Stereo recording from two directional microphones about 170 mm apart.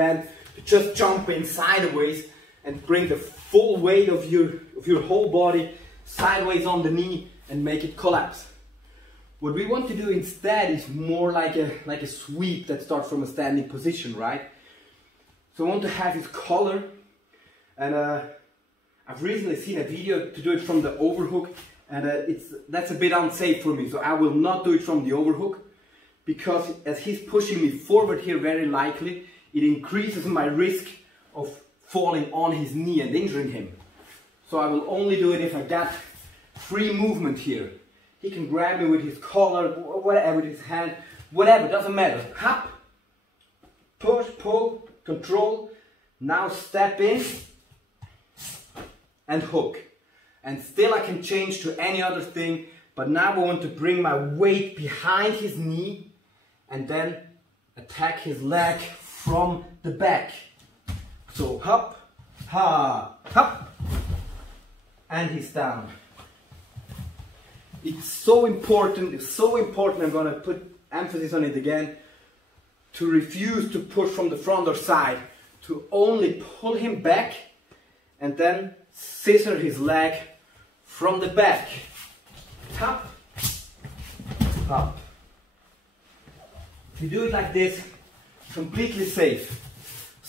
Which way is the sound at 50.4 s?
15° right (ahead or behind).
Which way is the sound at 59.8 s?
20° right (ahead or behind).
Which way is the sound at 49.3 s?
15° right (ahead or behind).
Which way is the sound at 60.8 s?
25° right (ahead or behind).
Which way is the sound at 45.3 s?
15° right (ahead or behind).